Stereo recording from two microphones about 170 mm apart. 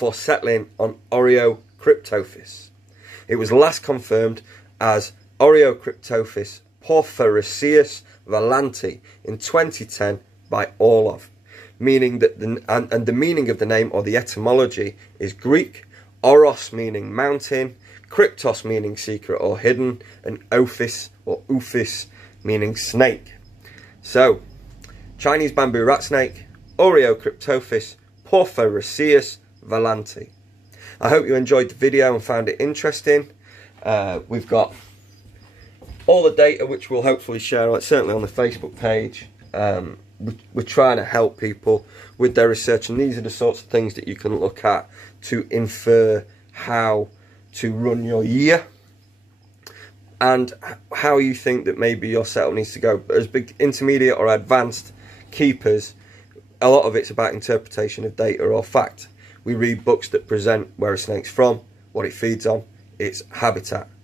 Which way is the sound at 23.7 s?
15° left (ahead or behind).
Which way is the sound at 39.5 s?
30° left (ahead or behind).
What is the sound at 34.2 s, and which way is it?
Speech, 10° left (ahead or behind).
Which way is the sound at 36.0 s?
55° left (ahead or behind).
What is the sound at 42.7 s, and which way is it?
Speech, 15° left (ahead or behind).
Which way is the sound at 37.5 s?
35° left (ahead or behind).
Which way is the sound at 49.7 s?
15° left (ahead or behind).